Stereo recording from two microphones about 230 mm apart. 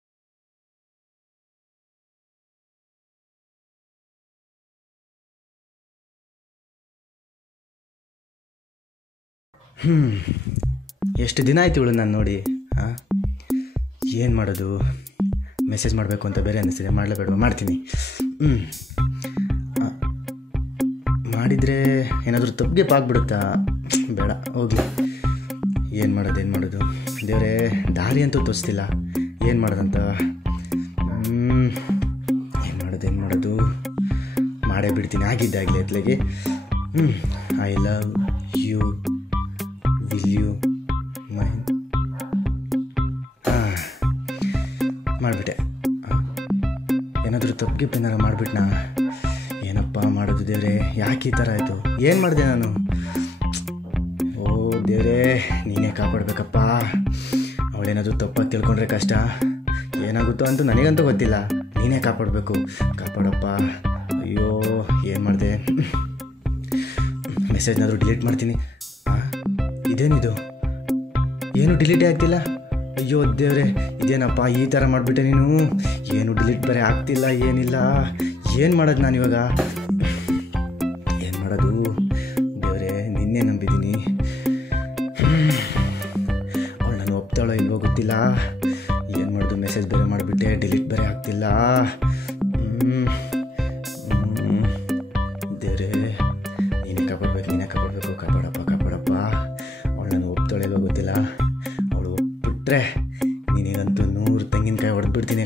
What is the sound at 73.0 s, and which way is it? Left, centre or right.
Music, left.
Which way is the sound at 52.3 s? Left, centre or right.
Left.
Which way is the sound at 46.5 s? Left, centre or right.
Centre.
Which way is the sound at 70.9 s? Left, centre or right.
Centre.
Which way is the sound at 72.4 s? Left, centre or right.
Centre.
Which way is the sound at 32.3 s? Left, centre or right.
Centre.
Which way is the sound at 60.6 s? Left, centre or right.
Left.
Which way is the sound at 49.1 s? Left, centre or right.
Left.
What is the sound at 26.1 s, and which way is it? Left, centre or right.
Speech, left.